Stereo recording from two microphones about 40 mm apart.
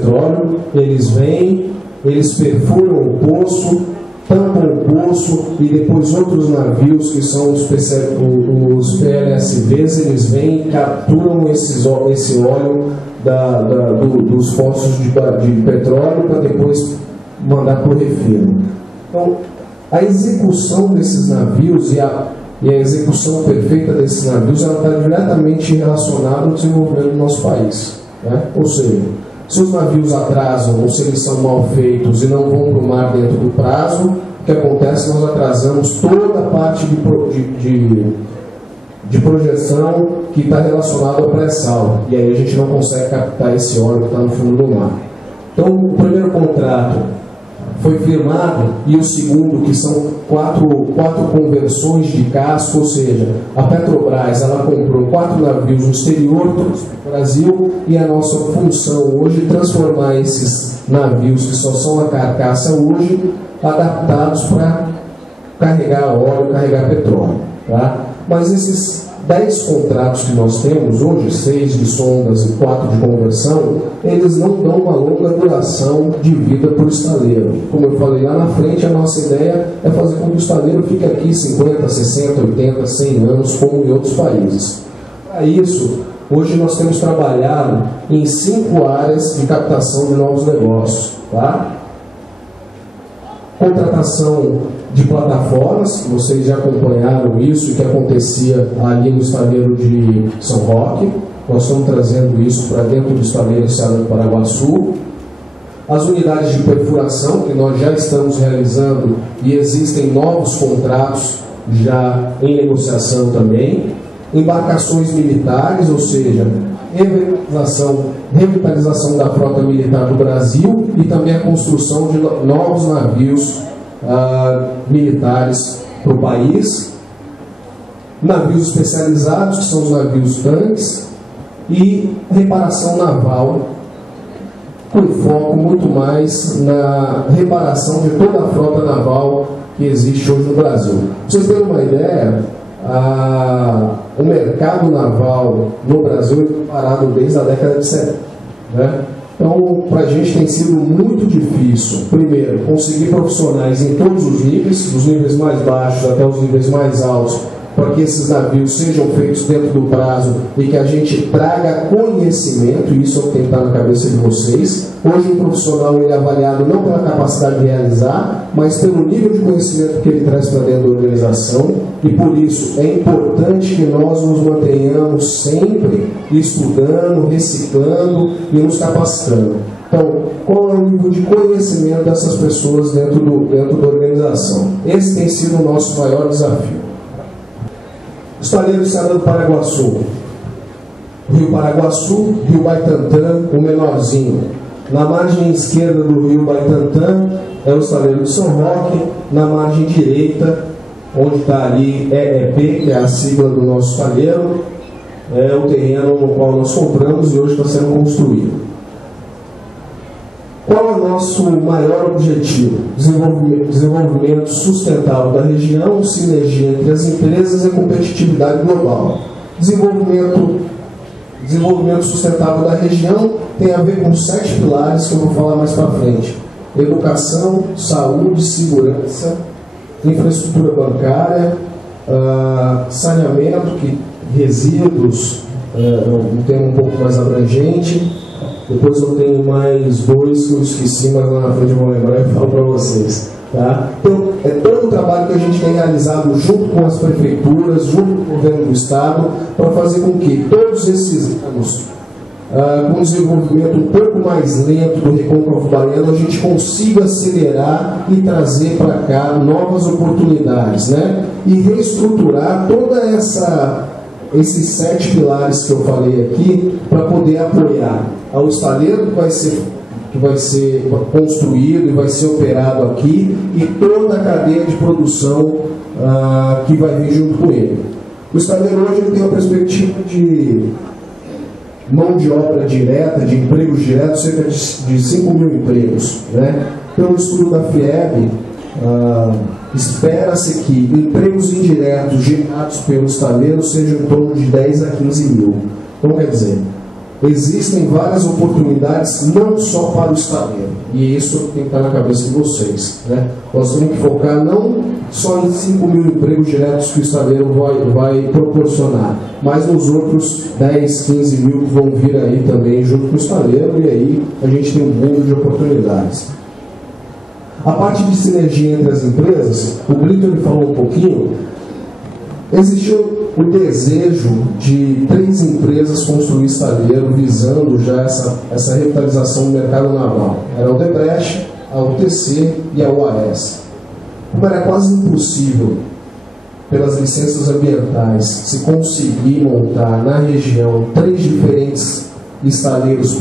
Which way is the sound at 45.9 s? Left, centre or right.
Centre.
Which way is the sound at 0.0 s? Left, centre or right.
Centre.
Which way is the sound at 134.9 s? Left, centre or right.
Centre.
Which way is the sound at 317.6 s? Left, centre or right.
Centre.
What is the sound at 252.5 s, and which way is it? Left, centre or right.
A man's voice, centre.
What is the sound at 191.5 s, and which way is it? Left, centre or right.
A man's voice, centre.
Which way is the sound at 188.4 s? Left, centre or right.
Centre.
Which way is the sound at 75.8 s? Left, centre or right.
Centre.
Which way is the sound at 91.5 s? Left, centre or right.
Centre.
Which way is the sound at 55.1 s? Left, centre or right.
Centre.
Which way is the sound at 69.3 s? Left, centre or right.
Centre.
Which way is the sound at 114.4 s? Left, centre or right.
Centre.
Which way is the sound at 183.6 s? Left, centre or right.
Centre.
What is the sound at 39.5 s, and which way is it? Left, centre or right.
A man's voice, centre.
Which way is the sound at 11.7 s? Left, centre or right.
Centre.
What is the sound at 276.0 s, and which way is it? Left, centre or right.
A man's voice, centre.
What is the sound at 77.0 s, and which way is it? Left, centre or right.
A man's voice, centre.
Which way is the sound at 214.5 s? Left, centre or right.
Centre.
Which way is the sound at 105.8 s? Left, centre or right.
Centre.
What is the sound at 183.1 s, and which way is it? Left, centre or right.
Music, right.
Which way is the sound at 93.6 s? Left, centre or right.
Centre.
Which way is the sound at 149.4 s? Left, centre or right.
Centre.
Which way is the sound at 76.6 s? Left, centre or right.
Centre.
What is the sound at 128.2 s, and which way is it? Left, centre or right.
A man's voice, centre.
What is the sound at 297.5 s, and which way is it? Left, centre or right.
A man's voice, centre.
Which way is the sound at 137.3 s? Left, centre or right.
Centre.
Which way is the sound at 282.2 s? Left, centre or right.
Centre.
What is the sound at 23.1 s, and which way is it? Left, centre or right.
A man's voice, centre.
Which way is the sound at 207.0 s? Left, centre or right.
Centre.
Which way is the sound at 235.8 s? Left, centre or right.
Centre.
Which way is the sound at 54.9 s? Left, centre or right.
Right.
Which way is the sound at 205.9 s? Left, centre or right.
Centre.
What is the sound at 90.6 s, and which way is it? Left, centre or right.
A man's voice, right.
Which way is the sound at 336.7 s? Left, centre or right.
Centre.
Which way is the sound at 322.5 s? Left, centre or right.
Centre.